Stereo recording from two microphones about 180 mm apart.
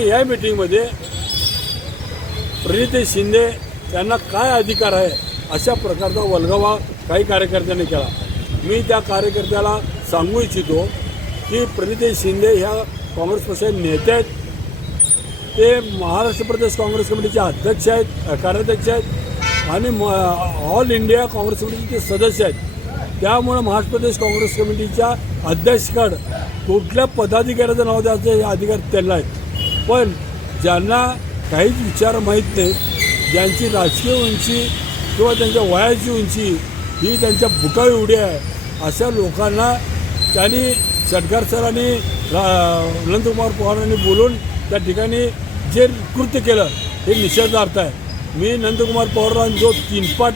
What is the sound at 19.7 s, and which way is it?
Speech, 10° right (ahead or behind).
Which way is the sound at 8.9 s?
15° right (ahead or behind).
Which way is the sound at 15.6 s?
15° right (ahead or behind).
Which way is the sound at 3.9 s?
10° right (ahead or behind).